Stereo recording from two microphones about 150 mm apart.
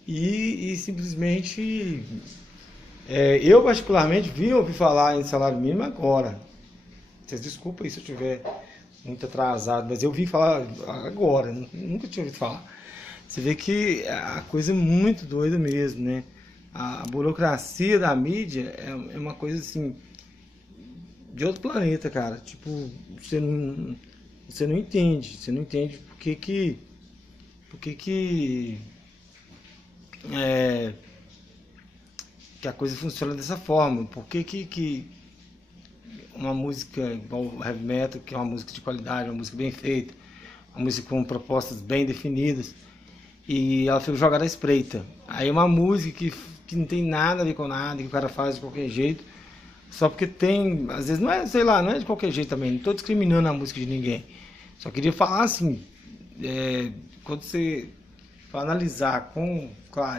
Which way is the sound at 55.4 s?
10° right (ahead or behind).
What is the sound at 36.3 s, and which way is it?
Speech, 10° left (ahead or behind).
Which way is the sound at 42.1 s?
Centre (ahead or behind).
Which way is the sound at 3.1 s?
Centre (ahead or behind).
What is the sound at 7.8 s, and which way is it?
Speech, 10° right (ahead or behind).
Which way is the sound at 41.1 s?
20° left (ahead or behind).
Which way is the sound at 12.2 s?
10° right (ahead or behind).